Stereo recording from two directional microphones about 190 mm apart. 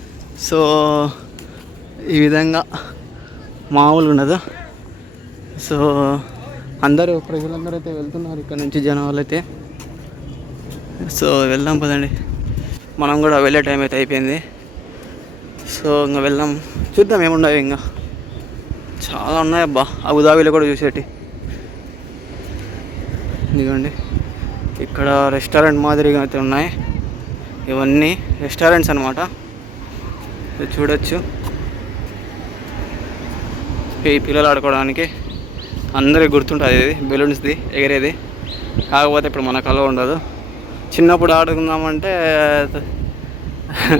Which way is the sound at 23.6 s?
20° right (ahead or behind).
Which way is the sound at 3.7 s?
35° right (ahead or behind).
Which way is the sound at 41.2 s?
Centre (ahead or behind).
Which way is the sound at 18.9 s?
5° right (ahead or behind).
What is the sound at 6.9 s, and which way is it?
Speech, 25° right (ahead or behind).